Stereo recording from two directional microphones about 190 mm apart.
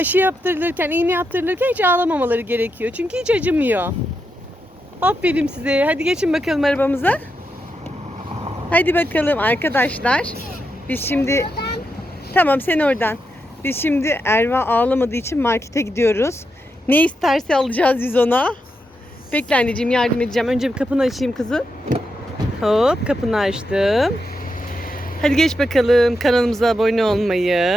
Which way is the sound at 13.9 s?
10° left (ahead or behind).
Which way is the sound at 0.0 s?
10° right (ahead or behind).